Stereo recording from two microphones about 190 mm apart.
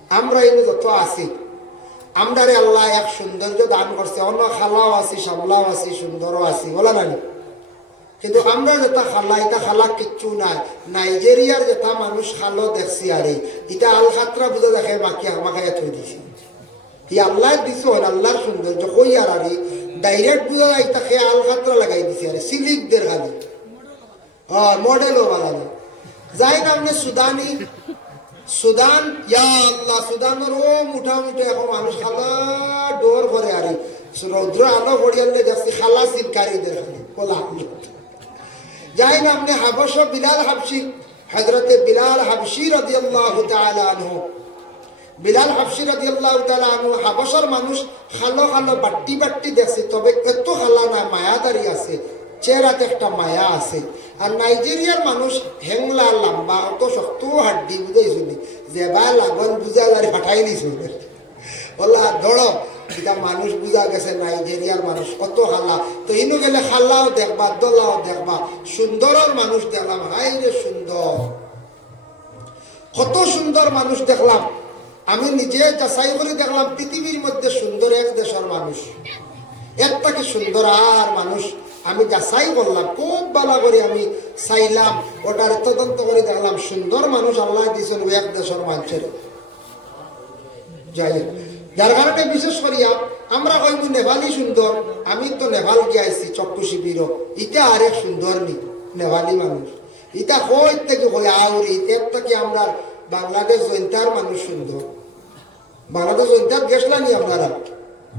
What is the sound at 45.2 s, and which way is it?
A man's voice, 40° left (ahead or behind).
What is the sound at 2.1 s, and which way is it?
A man's voice, 40° left (ahead or behind).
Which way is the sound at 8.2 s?
40° left (ahead or behind).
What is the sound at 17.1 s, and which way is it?
A man's voice, 40° left (ahead or behind).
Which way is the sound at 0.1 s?
40° left (ahead or behind).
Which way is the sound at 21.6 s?
40° left (ahead or behind).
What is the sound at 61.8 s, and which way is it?
A man's voice, 40° left (ahead or behind).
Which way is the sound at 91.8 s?
40° left (ahead or behind).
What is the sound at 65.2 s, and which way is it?
A man's voice, 40° left (ahead or behind).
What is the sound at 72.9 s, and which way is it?
A man's voice, 40° left (ahead or behind).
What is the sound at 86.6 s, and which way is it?
A man's voice, 40° left (ahead or behind).